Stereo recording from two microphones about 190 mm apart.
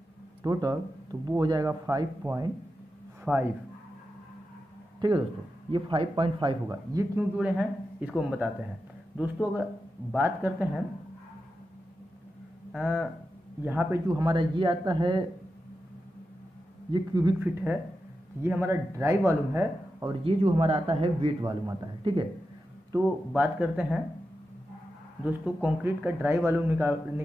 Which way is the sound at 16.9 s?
20° right (ahead or behind).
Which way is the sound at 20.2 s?
30° right (ahead or behind).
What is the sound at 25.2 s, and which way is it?
Speech, 10° right (ahead or behind).